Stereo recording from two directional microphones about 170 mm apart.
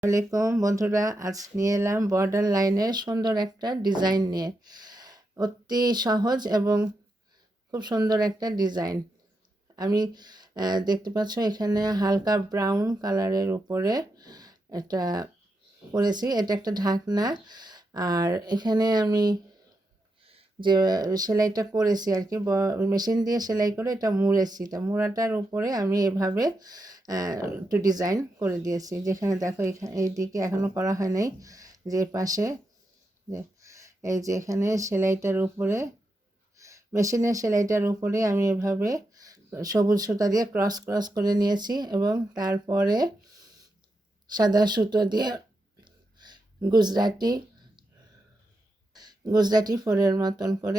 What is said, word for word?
আসসালামাইকুম বন্ধুরা, আজ নিয়ে এলাম বর্ডার লাইনের সুন্দর একটা ডিজাইন নিয়ে। অতি সহজ এবং খুব সুন্দর একটা ডিজাইন। আমি দেখতে পাচ্ছ এখানে হালকা ব্রাউন কালারের উপরে এটা করেছি, এটা একটা ঢাকনা। আর এখানে আমি যে সেলাইটা করেছি আর কি, মেশিন দিয়ে সেলাই করে এটা মুড়েছি। এটা মুড়াটার উপরে আমি এভাবে একটু ডিজাইন করে দিয়েছি। যেখানে দেখো এখানে এই দিকে এখনও করা হয় নাই, যে পাশে যে এই যে এখানে সেলাইটার উপরে, মেশিনের সেলাইটার উপরে আমি এভাবে সবুজ সুতা দিয়ে ক্রস ক্রস করে নিয়েছি এবং তারপরে সাদা সুতো দিয়ে গুজরাটি গুজরাটি ফোরের মতন করে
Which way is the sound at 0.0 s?
20° right (ahead or behind).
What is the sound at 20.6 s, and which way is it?
Speech, 25° right (ahead or behind).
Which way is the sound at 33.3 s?
20° right (ahead or behind).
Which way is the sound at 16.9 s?
25° right (ahead or behind).